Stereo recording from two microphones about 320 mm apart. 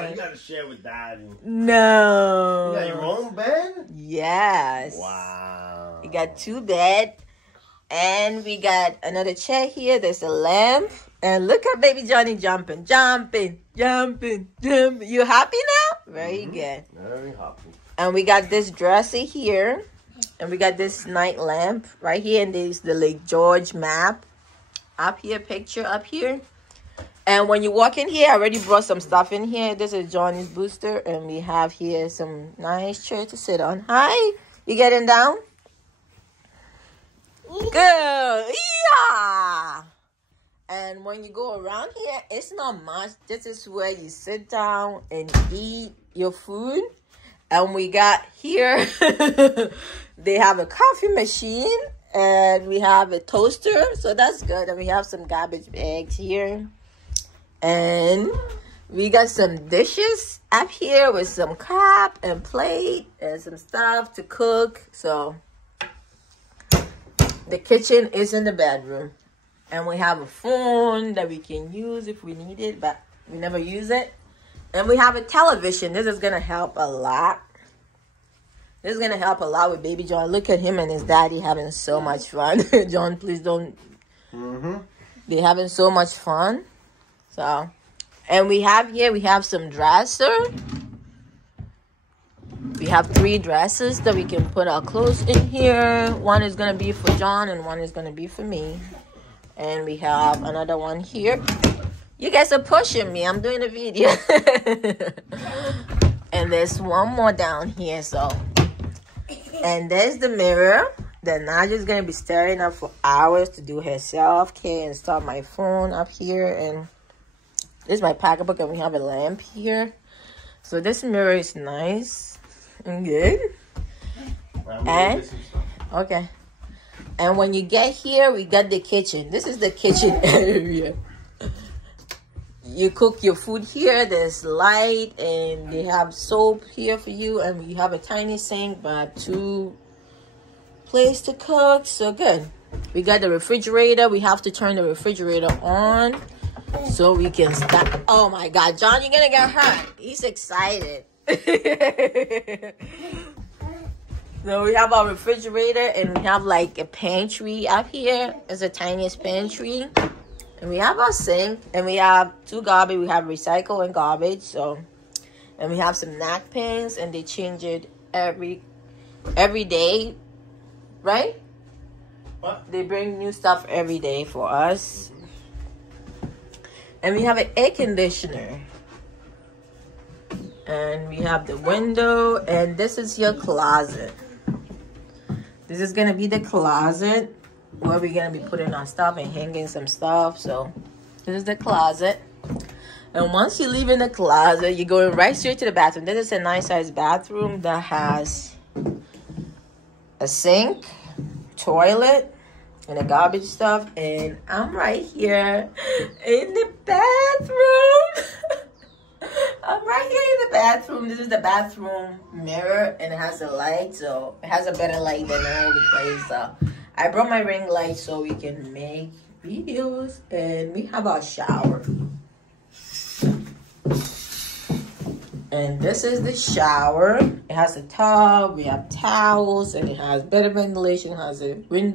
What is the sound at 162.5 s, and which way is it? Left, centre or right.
Speech, centre.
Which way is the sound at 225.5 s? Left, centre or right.
Centre.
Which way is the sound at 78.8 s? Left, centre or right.
Centre.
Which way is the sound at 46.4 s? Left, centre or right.
Centre.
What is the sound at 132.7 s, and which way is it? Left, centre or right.
Speech, centre.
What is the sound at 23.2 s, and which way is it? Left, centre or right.
Speech, centre.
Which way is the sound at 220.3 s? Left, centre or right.
Centre.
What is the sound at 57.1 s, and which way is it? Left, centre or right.
Clicking, centre.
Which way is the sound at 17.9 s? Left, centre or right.
Centre.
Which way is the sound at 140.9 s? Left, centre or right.
Right.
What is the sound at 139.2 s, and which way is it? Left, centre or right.
Speech, centre.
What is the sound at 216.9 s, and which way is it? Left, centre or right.
Speech, centre.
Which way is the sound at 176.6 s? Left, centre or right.
Centre.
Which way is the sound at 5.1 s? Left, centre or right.
Right.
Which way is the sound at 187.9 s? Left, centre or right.
Centre.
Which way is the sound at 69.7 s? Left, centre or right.
Centre.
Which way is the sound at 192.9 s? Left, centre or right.
Centre.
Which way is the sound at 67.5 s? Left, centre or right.
Centre.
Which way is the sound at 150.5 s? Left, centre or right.
Centre.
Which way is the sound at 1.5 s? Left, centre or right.
Centre.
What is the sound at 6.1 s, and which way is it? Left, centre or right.
Speech, centre.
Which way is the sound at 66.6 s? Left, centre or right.
Centre.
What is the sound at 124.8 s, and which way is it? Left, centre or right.
Speech, centre.